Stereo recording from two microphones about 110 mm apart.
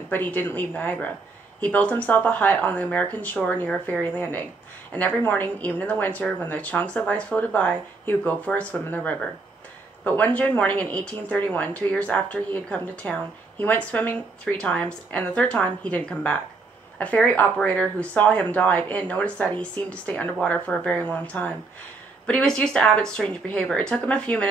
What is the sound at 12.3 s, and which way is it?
A woman's voice, 10° left (ahead or behind).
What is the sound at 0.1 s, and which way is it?
A woman's voice, 15° left (ahead or behind).